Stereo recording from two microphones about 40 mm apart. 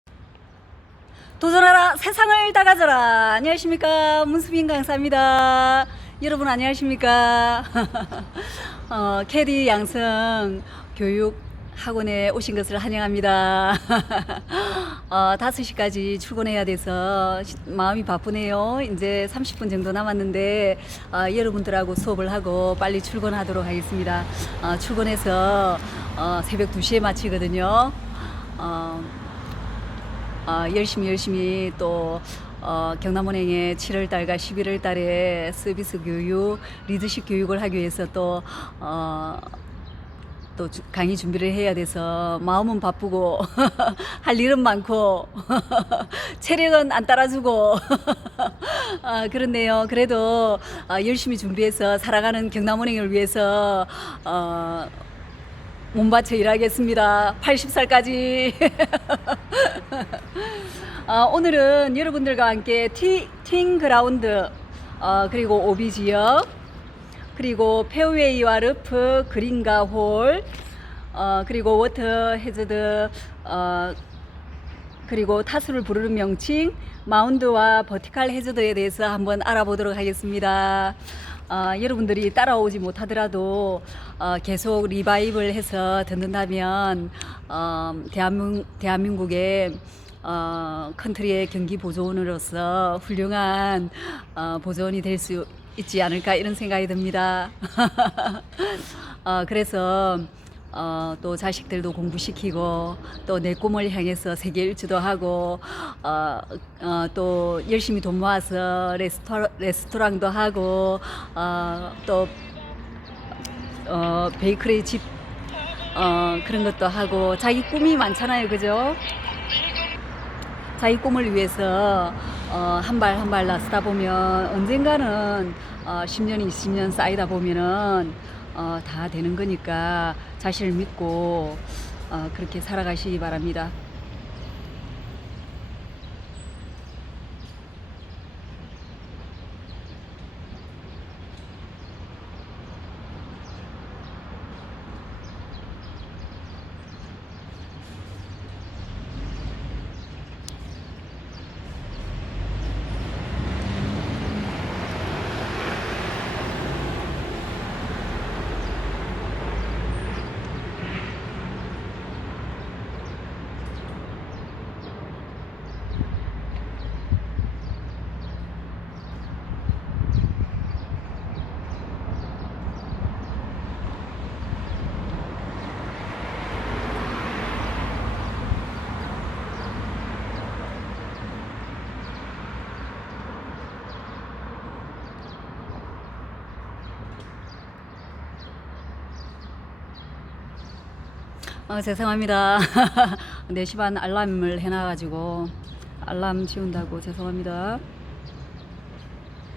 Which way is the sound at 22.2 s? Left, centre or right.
Centre.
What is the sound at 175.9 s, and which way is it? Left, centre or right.
Vehicle, centre.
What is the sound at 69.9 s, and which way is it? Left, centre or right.
Speech, left.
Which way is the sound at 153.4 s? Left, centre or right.
Centre.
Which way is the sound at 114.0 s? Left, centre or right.
Centre.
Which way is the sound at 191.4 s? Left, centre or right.
Centre.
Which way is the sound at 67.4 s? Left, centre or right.
Centre.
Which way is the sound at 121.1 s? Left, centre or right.
Centre.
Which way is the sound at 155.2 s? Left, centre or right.
Centre.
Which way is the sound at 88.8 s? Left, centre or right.
Centre.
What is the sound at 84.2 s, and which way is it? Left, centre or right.
Speech, centre.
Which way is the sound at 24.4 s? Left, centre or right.
Centre.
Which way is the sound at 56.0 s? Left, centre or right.
Centre.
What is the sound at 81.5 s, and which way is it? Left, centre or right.
Speech, centre.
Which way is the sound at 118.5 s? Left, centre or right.
Centre.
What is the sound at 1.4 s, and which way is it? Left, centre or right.
A woman's voice, centre.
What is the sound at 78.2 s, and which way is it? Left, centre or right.
Speech, centre.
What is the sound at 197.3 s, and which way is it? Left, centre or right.
Speech, left.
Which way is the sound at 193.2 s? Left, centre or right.
Centre.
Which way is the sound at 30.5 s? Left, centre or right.
Centre.